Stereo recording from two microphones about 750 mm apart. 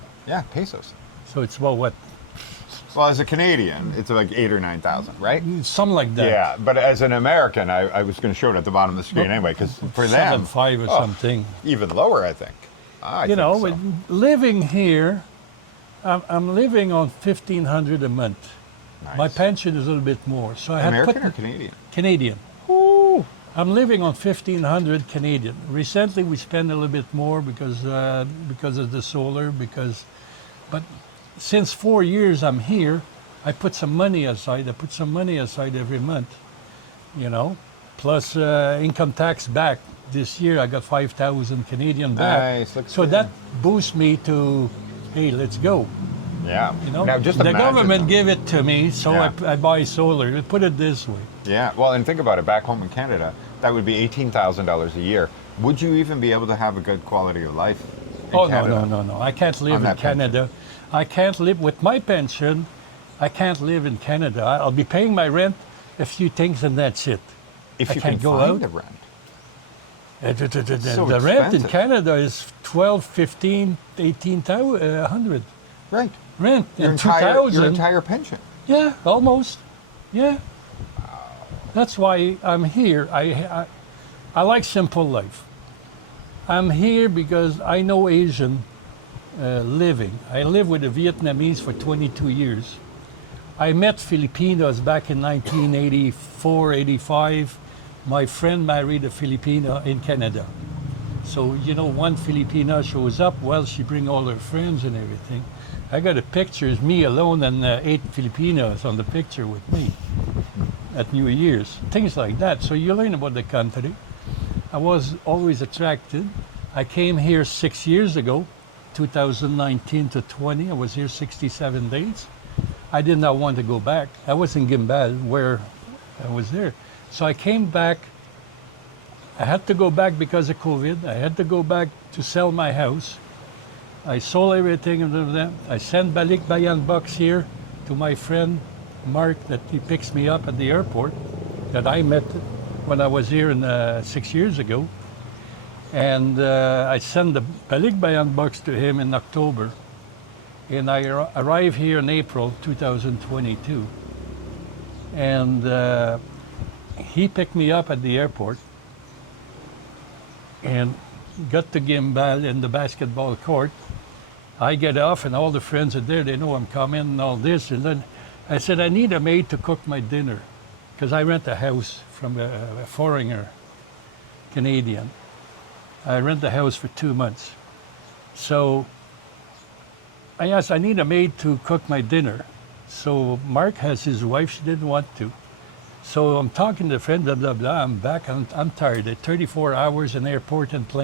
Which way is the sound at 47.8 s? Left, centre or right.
Right.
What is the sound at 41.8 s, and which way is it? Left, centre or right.
Speech, right.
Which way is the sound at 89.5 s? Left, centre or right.
Right.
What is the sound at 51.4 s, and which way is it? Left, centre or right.
Speech, left.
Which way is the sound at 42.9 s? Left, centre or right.
Right.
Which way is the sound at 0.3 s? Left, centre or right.
Left.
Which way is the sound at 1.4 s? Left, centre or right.
Right.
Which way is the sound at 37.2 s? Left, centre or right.
Right.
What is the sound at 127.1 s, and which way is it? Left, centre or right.
Speech, right.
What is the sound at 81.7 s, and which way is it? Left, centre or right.
Speech, right.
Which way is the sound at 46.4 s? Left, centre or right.
Left.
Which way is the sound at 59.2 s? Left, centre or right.
Right.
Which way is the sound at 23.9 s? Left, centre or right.
Right.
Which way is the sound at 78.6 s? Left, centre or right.
Right.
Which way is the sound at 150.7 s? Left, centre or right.
Right.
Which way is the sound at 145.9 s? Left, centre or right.
Right.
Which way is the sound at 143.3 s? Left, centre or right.
Right.